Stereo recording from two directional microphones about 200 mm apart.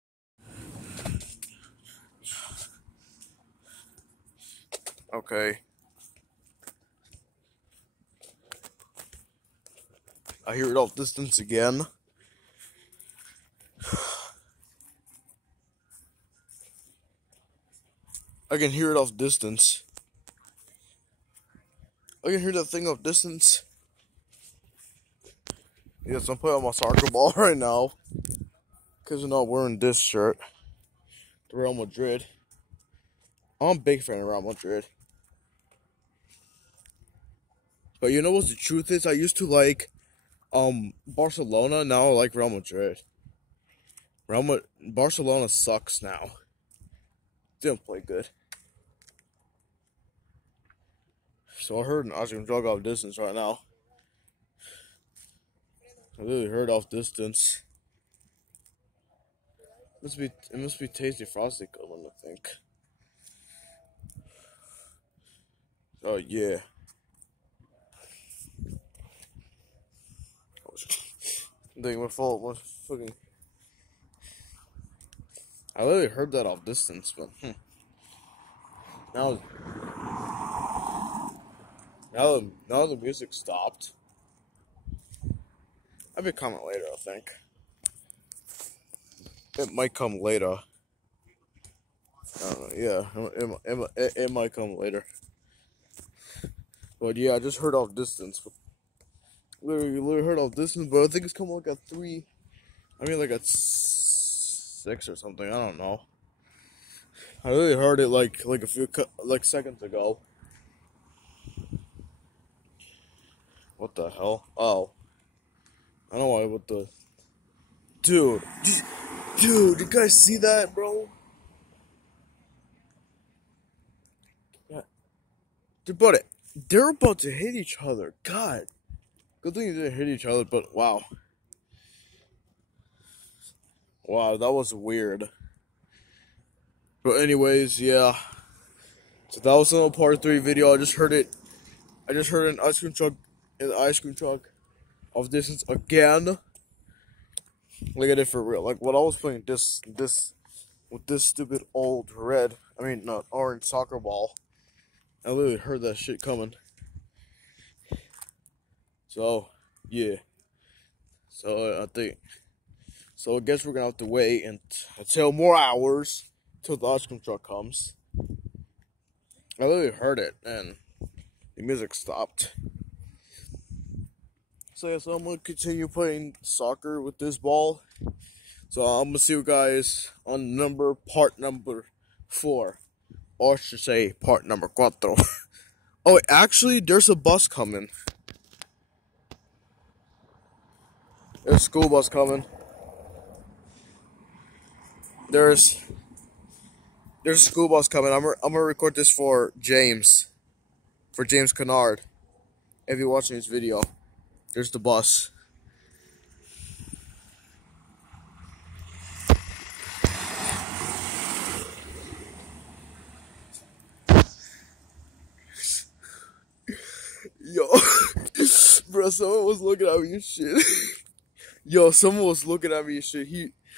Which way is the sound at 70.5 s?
35° left (ahead or behind).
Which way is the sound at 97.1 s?
25° left (ahead or behind).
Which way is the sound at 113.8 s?
40° left (ahead or behind).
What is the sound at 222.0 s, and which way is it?
Speech, 25° left (ahead or behind).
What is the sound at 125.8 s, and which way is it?
Speech, 65° left (ahead or behind).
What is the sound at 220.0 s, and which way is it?
Speech, 60° left (ahead or behind).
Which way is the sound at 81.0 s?
25° right (ahead or behind).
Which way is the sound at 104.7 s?
65° left (ahead or behind).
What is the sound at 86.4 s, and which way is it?
Speech, 15° left (ahead or behind).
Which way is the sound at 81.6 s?
10° right (ahead or behind).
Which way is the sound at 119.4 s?
45° left (ahead or behind).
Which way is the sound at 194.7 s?
45° right (ahead or behind).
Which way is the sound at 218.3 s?
25° left (ahead or behind).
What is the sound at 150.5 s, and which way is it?
Speech, 40° left (ahead or behind).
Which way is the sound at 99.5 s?
30° left (ahead or behind).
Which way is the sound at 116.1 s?
45° left (ahead or behind).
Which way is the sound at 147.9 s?
30° left (ahead or behind).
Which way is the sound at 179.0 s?
50° left (ahead or behind).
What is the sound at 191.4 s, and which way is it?
Speech, 20° left (ahead or behind).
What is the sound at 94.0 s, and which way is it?
Speech, 25° left (ahead or behind).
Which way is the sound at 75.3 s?
50° left (ahead or behind).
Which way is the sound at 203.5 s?
25° left (ahead or behind).